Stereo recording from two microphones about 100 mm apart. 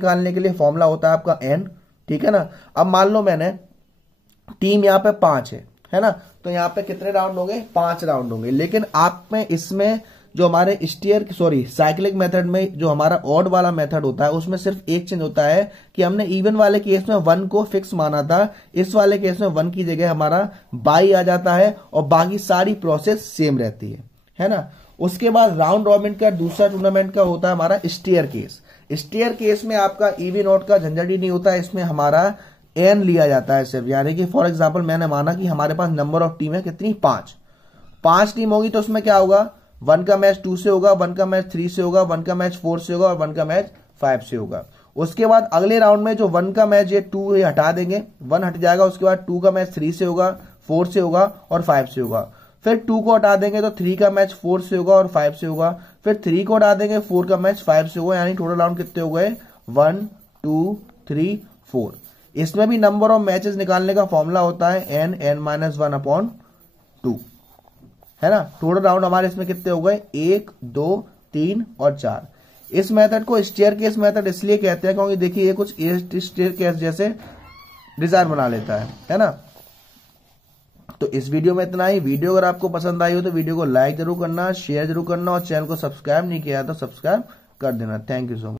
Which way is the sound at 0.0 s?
40° right (ahead or behind).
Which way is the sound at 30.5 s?
45° right (ahead or behind).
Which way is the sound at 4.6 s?
45° right (ahead or behind).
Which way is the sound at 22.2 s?
65° right (ahead or behind).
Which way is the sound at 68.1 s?
40° right (ahead or behind).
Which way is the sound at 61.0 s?
40° right (ahead or behind).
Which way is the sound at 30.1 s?
30° right (ahead or behind).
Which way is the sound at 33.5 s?
50° right (ahead or behind).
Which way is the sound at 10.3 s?
85° right.